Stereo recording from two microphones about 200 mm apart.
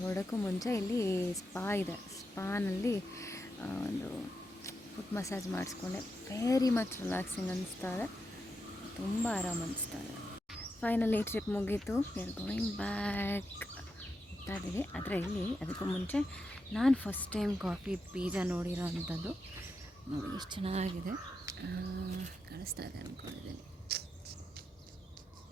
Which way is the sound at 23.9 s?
50° right (ahead or behind).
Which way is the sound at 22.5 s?
50° right (ahead or behind).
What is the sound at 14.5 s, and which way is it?
Frog, 10° left (ahead or behind).